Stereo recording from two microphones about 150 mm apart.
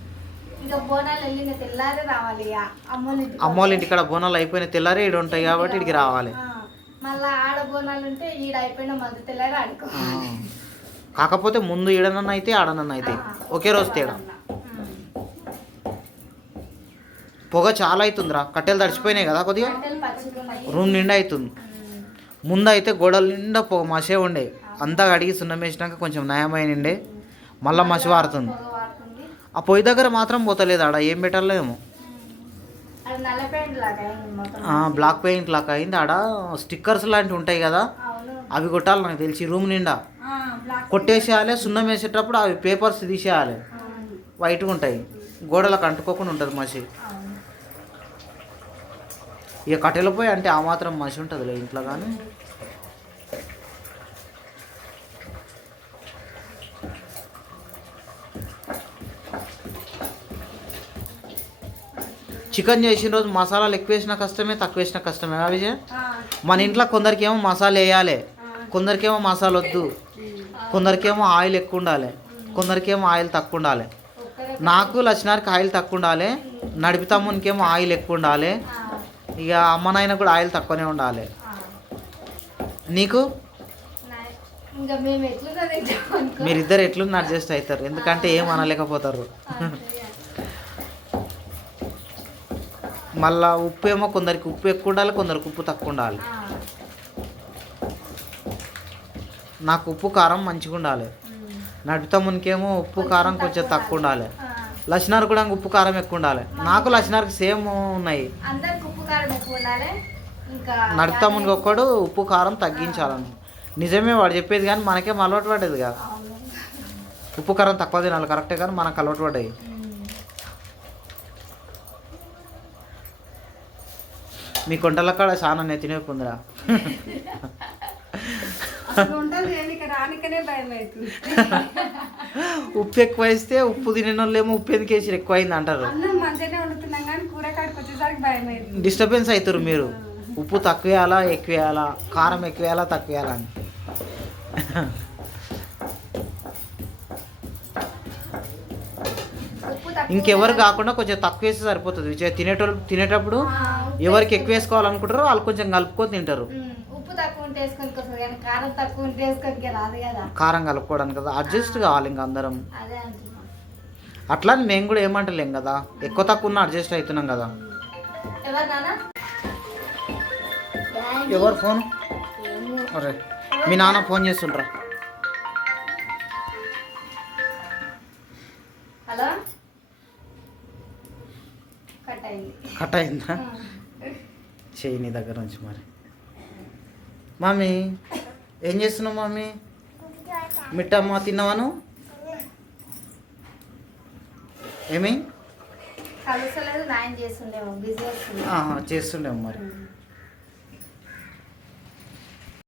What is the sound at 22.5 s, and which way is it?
A man's voice, centre (ahead or behind).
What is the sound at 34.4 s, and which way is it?
A man's voice, 5° left (ahead or behind).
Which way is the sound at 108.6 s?
20° right (ahead or behind).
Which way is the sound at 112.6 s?
5° right (ahead or behind).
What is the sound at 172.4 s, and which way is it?
Music, 40° left (ahead or behind).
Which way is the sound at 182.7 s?
5° left (ahead or behind).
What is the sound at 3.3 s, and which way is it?
Speech, 5° left (ahead or behind).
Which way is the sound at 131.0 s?
Centre (ahead or behind).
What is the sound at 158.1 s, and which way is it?
A woman's voice, 20° right (ahead or behind).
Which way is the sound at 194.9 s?
Centre (ahead or behind).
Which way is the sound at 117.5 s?
5° right (ahead or behind).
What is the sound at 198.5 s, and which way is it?
Speech, centre (ahead or behind).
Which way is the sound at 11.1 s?
5° left (ahead or behind).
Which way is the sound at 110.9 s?
5° right (ahead or behind).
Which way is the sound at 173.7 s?
5° left (ahead or behind).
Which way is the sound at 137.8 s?
Centre (ahead or behind).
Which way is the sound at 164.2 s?
Centre (ahead or behind).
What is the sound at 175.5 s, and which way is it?
Music, 5° right (ahead or behind).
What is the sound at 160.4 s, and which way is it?
Speech, 5° right (ahead or behind).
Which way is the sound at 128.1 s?
Centre (ahead or behind).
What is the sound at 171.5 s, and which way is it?
Speech, 15° left (ahead or behind).